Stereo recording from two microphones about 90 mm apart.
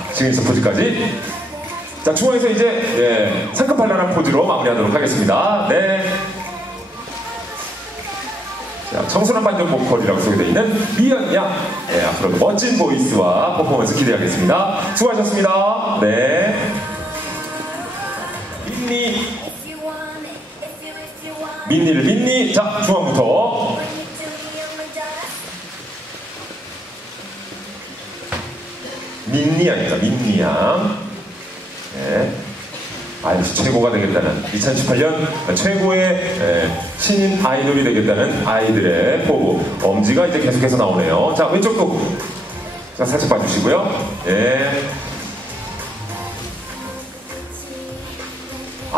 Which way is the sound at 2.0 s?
20° right (ahead or behind).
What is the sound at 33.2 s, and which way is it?
Speech, 20° right (ahead or behind).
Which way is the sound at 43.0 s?
20° right (ahead or behind).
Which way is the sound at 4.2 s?
20° right (ahead or behind).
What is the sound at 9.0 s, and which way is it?
A man's voice, 20° right (ahead or behind).